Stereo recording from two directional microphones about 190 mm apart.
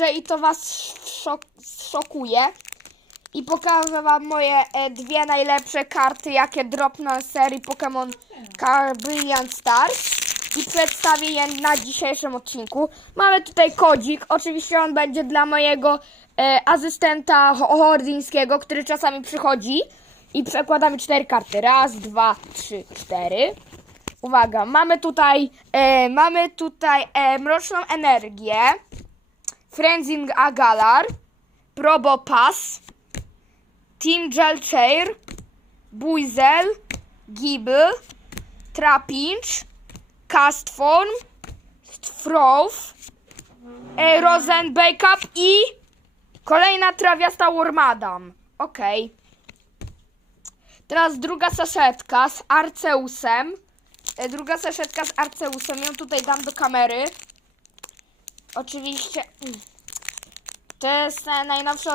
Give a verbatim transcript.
i to was szok szokuje. I pokażę wam moje e, dwie najlepsze karty, jakie dropną z serii Pokémon Card Brilliant Stars. I przedstawię je na dzisiejszym odcinku. Mamy tutaj kodzik. Oczywiście on będzie dla mojego e, asystenta hordyńskiego, który czasami przychodzi. I przekładamy cztery karty. Raz, dwa, trzy, cztery. Uwaga, mamy tutaj, e, mamy tutaj e, Mroczną Energię, Frenzing Agalar, Probopass, Team Jelchair, Buizel, Gible, Trapinch, Castform, Throw, e, Rosen Backup i kolejna trawiasta Wormadam. Okej. Okay. Teraz druga saszetka z Arceusem. E, druga saszetka z Arceusem. Ją tutaj dam do kamery. Oczywiście. To jest najnowsza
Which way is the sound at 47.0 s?
10° right (ahead or behind).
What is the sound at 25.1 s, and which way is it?
Speech, 30° left (ahead or behind).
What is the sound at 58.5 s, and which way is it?
Speech, 20° left (ahead or behind).